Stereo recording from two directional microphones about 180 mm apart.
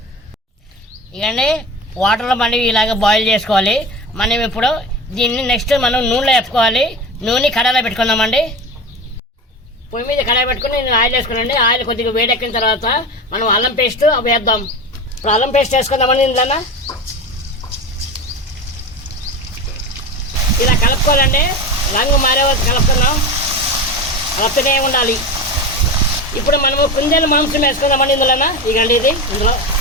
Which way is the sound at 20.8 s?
55° left (ahead or behind).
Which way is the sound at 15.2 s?
40° left (ahead or behind).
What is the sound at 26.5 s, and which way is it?
Speech, 55° left (ahead or behind).